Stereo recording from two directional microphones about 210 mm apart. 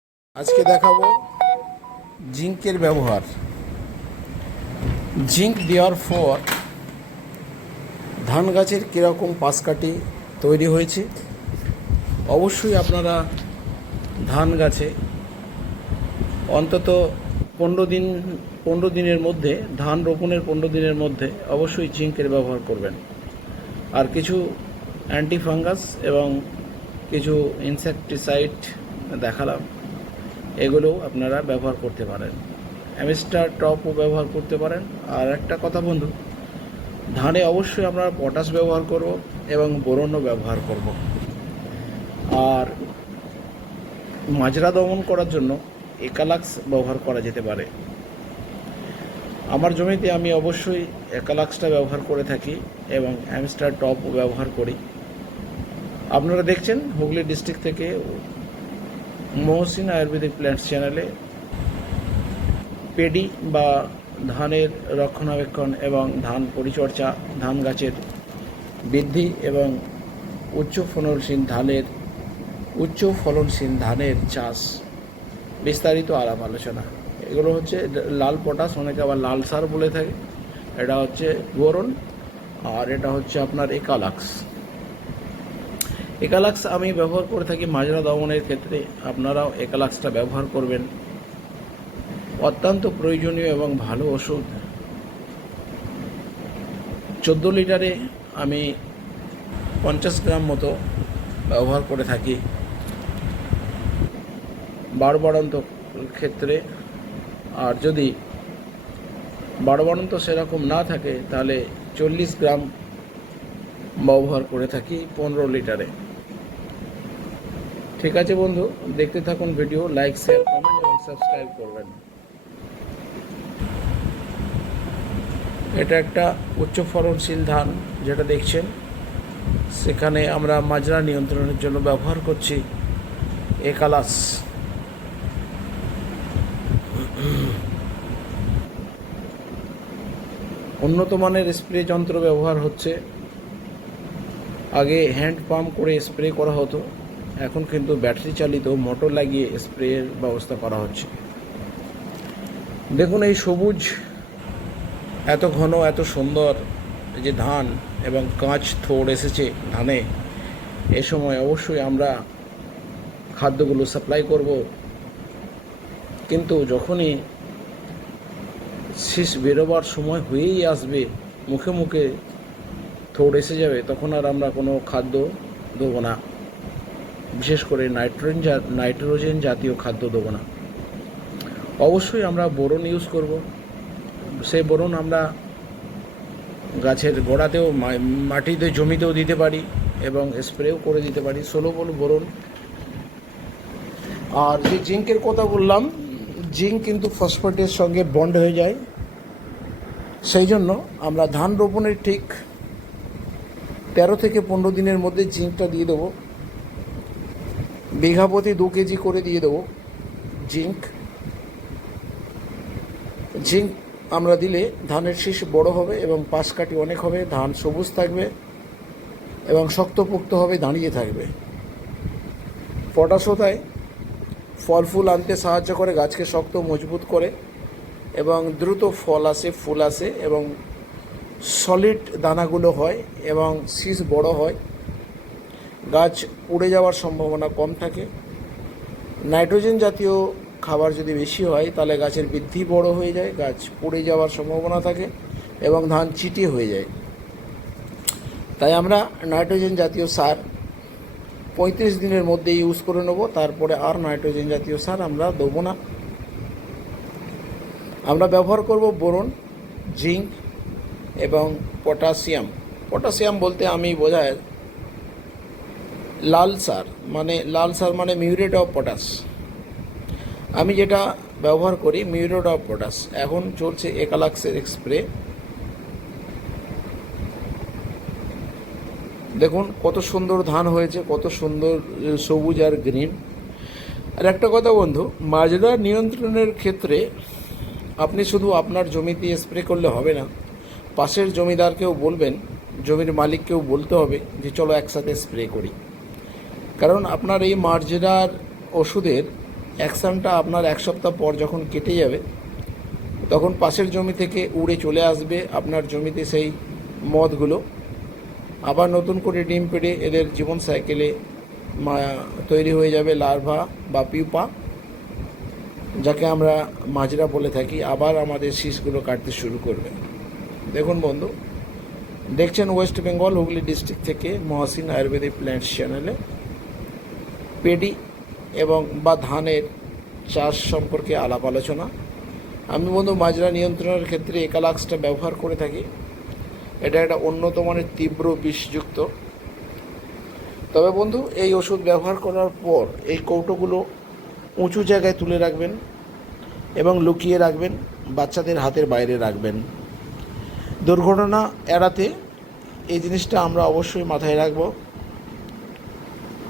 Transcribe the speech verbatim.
আজকে দেখাবো জিঙ্কের ব্যবহার। জিঙ্ক দেওয়ার পর ধান গাছের কীরকম পাশ কাটি তৈরি হয়েছে। অবশ্যই আপনারা ধান গাছে অন্তত পনেরো দিন পনেরো দিনের মধ্যে ধান রোপণের পনেরো দিনের মধ্যে অবশ্যই জিঙ্কের ব্যবহার করবেন। আর কিছু অ্যান্টিফাঙ্গাস এবং কিছু ইনসেকটিসাইড দেখালাম, এগুলোও আপনারা ব্যবহার করতে পারেন। অ্যামিস্টার টপও ব্যবহার করতে পারেন। আর একটা কথা বন্ধু, ধানে অবশ্যই আমরা পটাশ ব্যবহার করব এবং বোরনও ব্যবহার করব। আর মাজরা দমন করার জন্য একালাক্স ব্যবহার করা যেতে পারে। আমার জমিতে আমি অবশ্যই একালাক্সটা ব্যবহার করে থাকি এবং অ্যামিস্টার টপও ব্যবহার করি। আপনারা দেখছেন হুগলি ডিস্ট্রিক্ট থেকে মহসিন আয়ুর্বেদিক প্ল্যান্টস চ্যানেলে পেডি বা ধানের রক্ষণাবেক্ষণ এবং ধান পরিচর্যা, ধান গাছের বৃদ্ধি এবং উচ্চ ফলনশীল ধানের উচ্চ ফলনশীল ধানের চাষ বিস্তারিত আলাপ আলোচনা। এগুলো হচ্ছে লাল পটাশ, অনেকে আবার লাল সার বলে থাকে। এটা হচ্ছে বোরন আর এটা হচ্ছে আপনার একালাক্স। একালাক্স আমি ব্যবহার করে থাকি মাজরা দমনের ক্ষেত্রে, আপনারাও একালাক্সটা ব্যবহার করবেন। অত্যন্ত প্রয়োজনীয় এবং ভালো ওষুধ। চোদ্দো লিটারে আমি পঞ্চাশ গ্রাম মতো ব্যবহার করে থাকি। বাড়বাড়ন্ত ক্ষেত্রে, আর যদি বাড়বাড়ন্ত সেরকম না থাকে তাহলে চল্লিশ গ্রাম ব্যবহার করে থাকি পনেরো লিটারে। ঠিক আছে বন্ধু, দেখতে থাকুন ভিডিও, লাইক, শেয়ার, কমেন্ট এবং সাবস্ক্রাইব করবেন। এটা একটা উচ্চ ফলনশীল ধান যেটা দেখছেন, সেখানে আমরা মাজরা নিয়ন্ত্রণের জন্য ব্যবহার করছি একালাক্স। উন্নত মানের স্প্রে যন্ত্র ব্যবহার হচ্ছে। আগে হ্যান্ড পাম্প করে স্প্রে করা হতো, এখন কিন্তু ব্যাটারি চালিত মোটর লাগিয়ে স্প্রের ব্যবস্থা করা হচ্ছে। দেখুন এই সবুজ, এত ঘন, এত সুন্দর যে ধান এবং কাঁচ থোড় এসেছে ধানে। এ সময় অবশ্যই আমরা খাদ্যগুলো সাপ্লাই করব, কিন্তু যখনই শীষ বেরোবার সময় হয়েই আসবে, মুখে মুখে থোড় এসে যাবে, তখন আর আমরা কোনো খাদ্য দেবো না। বিশেষ করে নাইট্রোজেন নাইট্রোজেন জাতীয় খাদ্য দেবো না। অবশ্যই আমরা বোরন ইউজ করব। সেই বোরন আমরা গাছের গোড়াতেও, মাটিতে, জমিতেও দিতে পারি এবং স্প্রেও করে দিতে পারি। ষোলো বল বোরন আর যে জিঙ্কের কথা বললাম, জিঙ্ক কিন্তু ফসফেটের সঙ্গে বন্ড হয়ে যায়, সেই জন্য আমরা ধান রোপণের ঠিক তেরো থেকে পনেরো দিনের মধ্যে জিঙ্কটা দিয়ে দেবো। বিঘা প্রতি দু কেজি করে দিয়ে দেবো জিঙ্ক। জিঙ্ক আমরা দিলে ধানের শীষ বড় হবে এবং পাশ কাটি অনেক হবে, ধান সবুজ থাকবে এবং শক্তপোক্ত হবে, দাঁড়িয়ে থাকবে। পটাশও তাই, ফল ফুল আনতে সাহায্য করে, গাছকে শক্ত মজবুত করে এবং দ্রুত ফল আসে, ফুল আসে এবং সলিড দানাগুলো হয় এবং শীষ বড় হয়, গাছ পুড়ে যাওয়ার সম্ভাবনা কম থাকে। নাইট্রোজেন জাতীয় খাবার যদি বেশি হয় তাহলে গাছের বৃদ্ধি বড় হয়ে যায়, গাছ পুড়ে যাওয়ার সম্ভাবনা থাকে এবং ধান চিটে হয়ে যায়। তাই আমরা নাইট্রোজেন জাতীয় সার পঁয়ত্রিশ দিনের মধ্যে ইউজ করে নেব, তারপরে আর নাইট্রোজেন জাতীয় সার আমরা দেবো না। আমরা ব্যবহার করব বোরন, জিঙ্ক এবং পটাশিয়াম। পটাশিয়াম বলতে আমি বোঝায় লাল সার, মানে লাল সার মানে মিউরেট অফ পটাশ। আমি যেটা ব্যবহার করি মিউরেট অফ পটাশ, এখন চলছে একালাক্সের স্প্রে। দেখুন কত সুন্দর ধান হয়েছে, কত সুন্দর সবুজ আর গ্রিন। আর একটা কথা বন্ধু, মাজরা নিয়ন্ত্রণের ক্ষেত্রে আপনি শুধু আপনার জমিতে স্প্রে করলে হবে না, পাশের জমিদারকেও বলবেন, জমির মালিককেও বলতে হবে যে চলো একসাথে স্প্রে করি। কারণ আপনার এই মাজরার ওষুধের অ্যাকশানটা আপনার এক সপ্তাহ পর যখন কেটে যাবে তখন পাশের জমি থেকে উড়ে চলে আসবে আপনার জমিতে সেই মদগুলো, আবার নতুন করে ডিম পেড়ে এদের জীবন সাইকেলে তৈরি হয়ে যাবে লার্ভা বা পিউপা, যাকে আমরা মাজরা বলে থাকি, আবার আমাদের শীষগুলো কাটতে শুরু করবে। দেখুন বন্ধু, দেখছেন ওয়েস্ট বেঙ্গল হুগলি ডিস্ট্রিক্ট থেকে মহসিন আয়ুর্বেদিক প্ল্যান্টস চ্যানেলে পেডি এবং বা ধানের চাষ সম্পর্কে আলাপ আলোচনা। আমি বন্ধু মাজরা নিয়ন্ত্রণের ক্ষেত্রে একালাক্সটা ব্যবহার করে থাকি। এটা একটা উন্নত মানের তীব্র বিষযুক্ত। তবে বন্ধু এই ওষুধ ব্যবহার করার পর এই কৌটোগুলো উঁচু জায়গায় তুলে রাখবেন এবং লুকিয়ে রাখবেন, বাচ্চাদের হাতের বাইরে রাখবেন। দুর্ঘটনা এড়াতে এই জিনিসটা আমরা অবশ্যই মাথায় রাখব।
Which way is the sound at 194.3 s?
15° left (ahead or behind).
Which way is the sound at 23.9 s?
10° left (ahead or behind).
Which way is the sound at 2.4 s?
5° left (ahead or behind).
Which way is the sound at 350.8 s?
Centre (ahead or behind).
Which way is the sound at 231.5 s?
10° left (ahead or behind).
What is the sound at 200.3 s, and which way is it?
A man's voice, 15° left (ahead or behind).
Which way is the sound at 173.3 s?
15° left (ahead or behind).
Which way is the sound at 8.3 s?
5° left (ahead or behind).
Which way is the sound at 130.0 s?
10° left (ahead or behind).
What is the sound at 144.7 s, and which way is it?
Speech, 15° left (ahead or behind).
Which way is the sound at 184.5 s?
10° left (ahead or behind).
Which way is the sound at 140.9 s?
15° left (ahead or behind).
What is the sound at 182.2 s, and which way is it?
Speech, 10° left (ahead or behind).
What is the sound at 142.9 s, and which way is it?
Speech, 10° left (ahead or behind).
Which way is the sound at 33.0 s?
5° left (ahead or behind).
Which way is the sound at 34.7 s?
Centre (ahead or behind).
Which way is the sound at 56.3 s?
5° left (ahead or behind).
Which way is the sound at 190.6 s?
15° left (ahead or behind).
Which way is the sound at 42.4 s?
5° left (ahead or behind).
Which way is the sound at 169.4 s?
10° left (ahead or behind).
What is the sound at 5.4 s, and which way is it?
A man's voice, 5° left (ahead or behind).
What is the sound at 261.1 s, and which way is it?
Speech, 10° left (ahead or behind).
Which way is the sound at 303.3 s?
5° left (ahead or behind).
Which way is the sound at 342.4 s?
5° right (ahead or behind).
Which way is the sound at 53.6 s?
10° left (ahead or behind).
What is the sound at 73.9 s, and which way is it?
A man's voice, 5° left (ahead or behind).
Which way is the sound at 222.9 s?
15° left (ahead or behind).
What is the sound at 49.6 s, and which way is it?
Speech, 5° left (ahead or behind).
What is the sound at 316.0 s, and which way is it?
A man's voice, 5° left (ahead or behind).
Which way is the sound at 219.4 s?
15° left (ahead or behind).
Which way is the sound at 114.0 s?
10° left (ahead or behind).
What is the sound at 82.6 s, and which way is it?
A man's voice, 10° left (ahead or behind).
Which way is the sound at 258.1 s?
10° left (ahead or behind).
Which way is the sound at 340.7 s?
Centre (ahead or behind).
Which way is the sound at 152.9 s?
15° left (ahead or behind).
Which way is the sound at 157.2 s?
15° left (ahead or behind).